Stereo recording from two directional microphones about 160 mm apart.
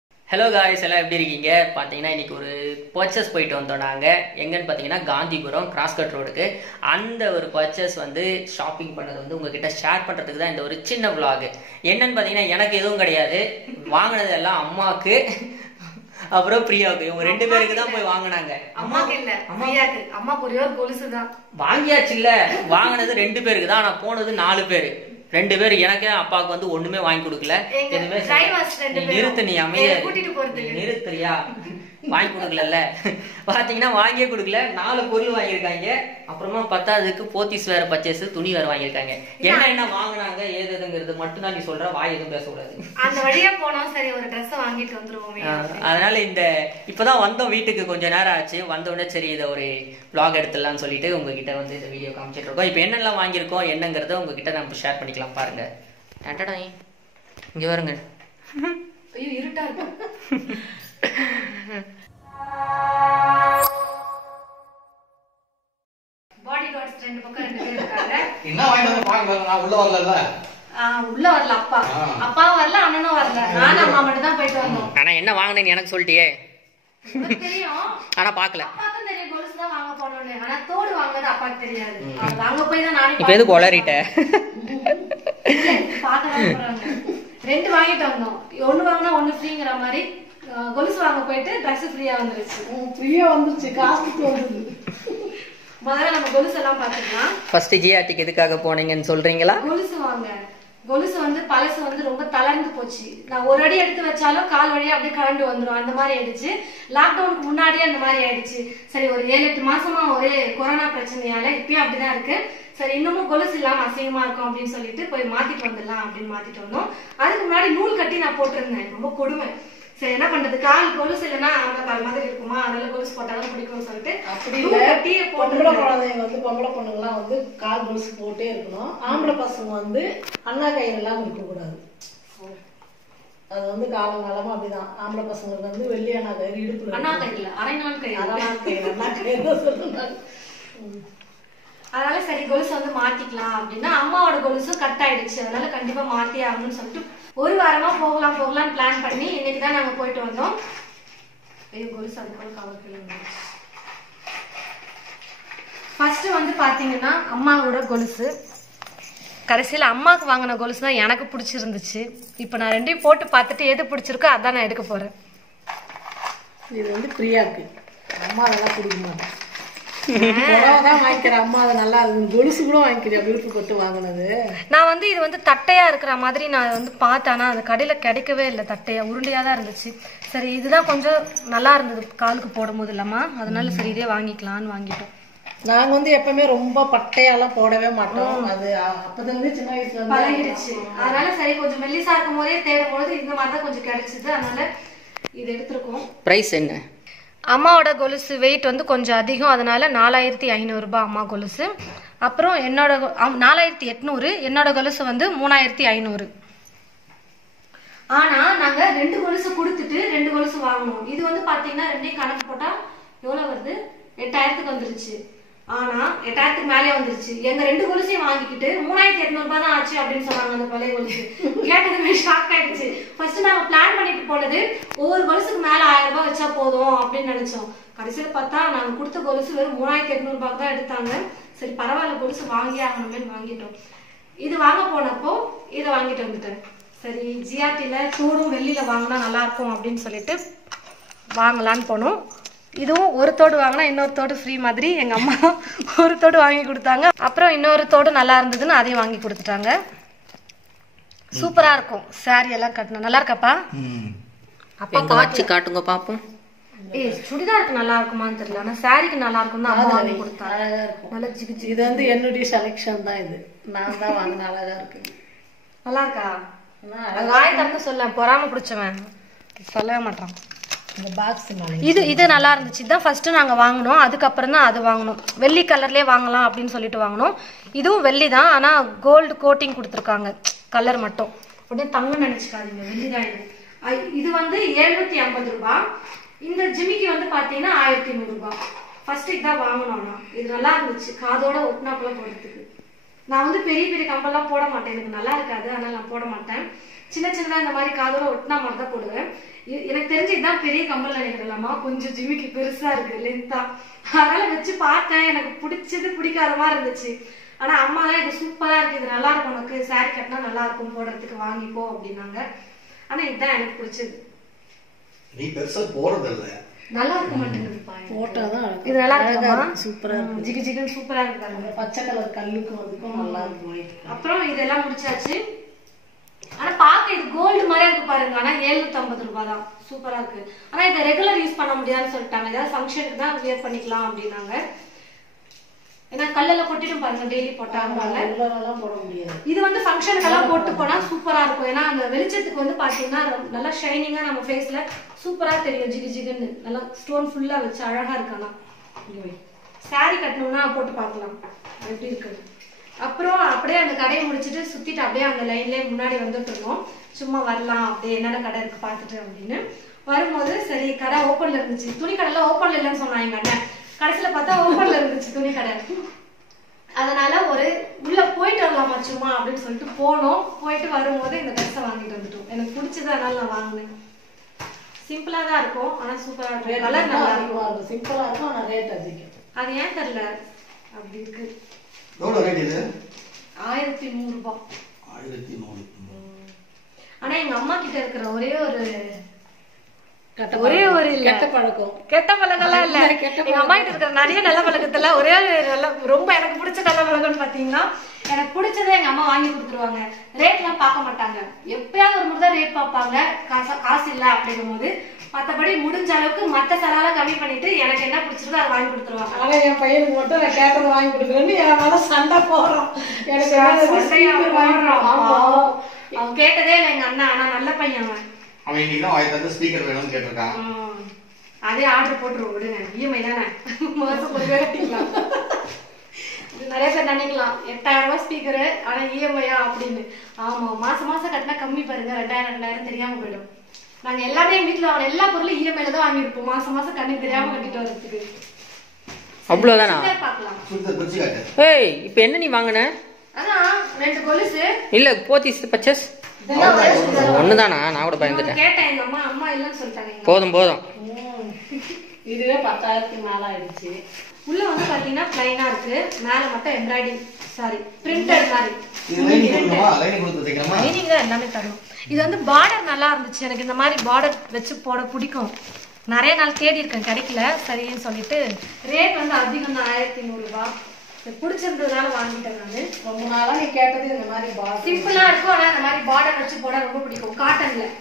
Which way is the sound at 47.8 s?
15° right (ahead or behind).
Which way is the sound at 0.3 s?
10° right (ahead or behind).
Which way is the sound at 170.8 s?
80° right.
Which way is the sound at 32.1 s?
15° right (ahead or behind).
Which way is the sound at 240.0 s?
5° right (ahead or behind).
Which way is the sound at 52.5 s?
20° right (ahead or behind).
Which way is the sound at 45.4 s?
15° right (ahead or behind).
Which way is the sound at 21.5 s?
15° right (ahead or behind).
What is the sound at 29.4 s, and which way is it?
A woman's voice, 10° right (ahead or behind).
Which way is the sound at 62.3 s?
Centre (ahead or behind).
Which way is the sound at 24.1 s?
10° right (ahead or behind).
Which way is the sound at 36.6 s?
15° right (ahead or behind).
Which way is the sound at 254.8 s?
Centre (ahead or behind).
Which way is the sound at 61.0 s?
20° left (ahead or behind).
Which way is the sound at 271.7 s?
5° left (ahead or behind).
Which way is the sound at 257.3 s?
5° left (ahead or behind).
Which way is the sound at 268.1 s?
10° right (ahead or behind).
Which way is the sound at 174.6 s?
5° right (ahead or behind).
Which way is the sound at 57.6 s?
20° left (ahead or behind).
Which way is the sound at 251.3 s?
5° right (ahead or behind).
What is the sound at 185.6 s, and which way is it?
A woman's voice, 60° right (ahead or behind).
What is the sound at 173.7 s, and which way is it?
Speech, 65° right (ahead or behind).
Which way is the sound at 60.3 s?
20° left (ahead or behind).